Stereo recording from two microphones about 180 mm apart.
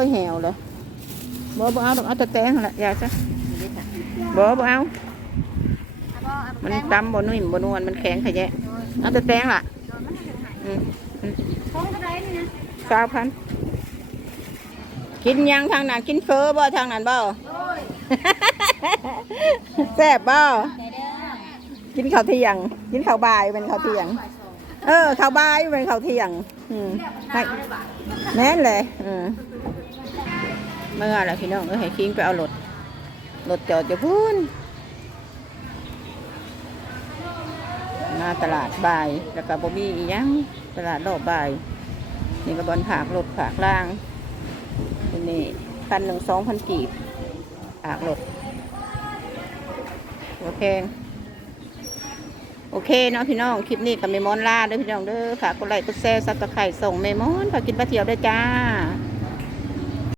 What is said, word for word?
แหวเลยบ่บ่เอาต้องเอาตะแตงแหละอยากซะบ่บ่เอามันตำบ่นุ่มบ่นวลมันแข็งขยะเอาตะแตงล่ะเก้าพันกินยังทางนั้นกินเฟอบ่ทางนั้นบ่แซ่บบ่กินข้าวเที่ยงกินข้าวบ่ายเป็นข้าวเที่ยงเออข้าวบ่ายเป็นข้าวเที่ยงแน่นเลยเมื่อไรพี่น้องเออให้คิงไปเอารถรถจอดจะพูนมาตลาดบ่ายแล้วก็บ่มีอีหยังตลาดรอบบ่ายนี่ก็บอลผากรถผากล่างนี่พันหนึ่งสองพันกีบผากรถโอเคโอเคเนาะพี่น้องคลิปนี้กับเมมอนล่าด้วยพี่น้องเด้อฝากกดไลค์กดแชร์ซับสไครต์ส่งเมมอนฝากกินปลาเที่ยวด้วยจ้า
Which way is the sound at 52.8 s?
Centre (ahead or behind).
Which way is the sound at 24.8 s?
15° right (ahead or behind).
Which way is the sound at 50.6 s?
5° right (ahead or behind).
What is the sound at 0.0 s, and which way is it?
Speech, 20° right (ahead or behind).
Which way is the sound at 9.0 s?
25° right (ahead or behind).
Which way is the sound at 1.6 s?
30° right (ahead or behind).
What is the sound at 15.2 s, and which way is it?
A woman's voice, 5° right (ahead or behind).